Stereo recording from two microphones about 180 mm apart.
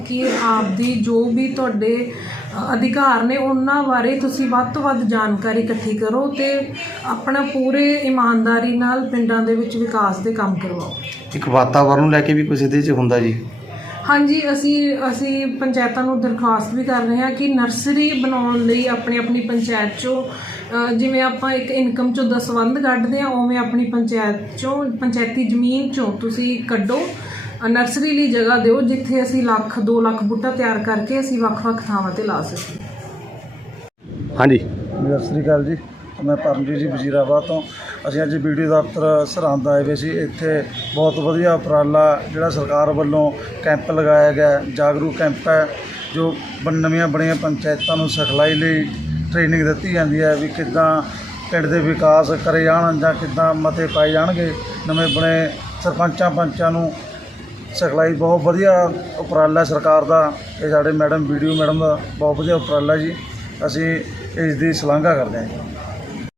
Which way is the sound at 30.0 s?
10° right (ahead or behind).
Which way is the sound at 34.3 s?
Centre (ahead or behind).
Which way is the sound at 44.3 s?
5° right (ahead or behind).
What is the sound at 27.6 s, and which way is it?
A woman's voice, 20° right (ahead or behind).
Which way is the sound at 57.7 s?
Centre (ahead or behind).